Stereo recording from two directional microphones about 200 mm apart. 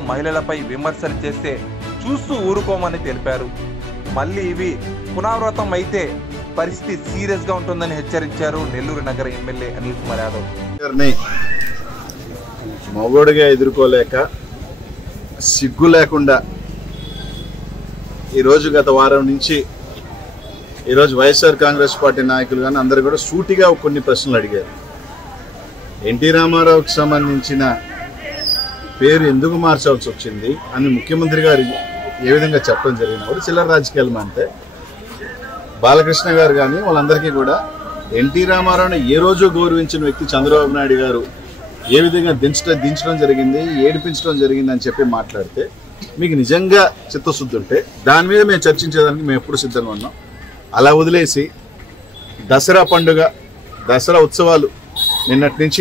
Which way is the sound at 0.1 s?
Centre (ahead or behind).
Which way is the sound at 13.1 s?
10° left (ahead or behind).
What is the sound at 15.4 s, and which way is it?
Speech, 5° left (ahead or behind).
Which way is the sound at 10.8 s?
5° left (ahead or behind).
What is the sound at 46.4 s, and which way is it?
Speech, 5° left (ahead or behind).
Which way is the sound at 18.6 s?
5° left (ahead or behind).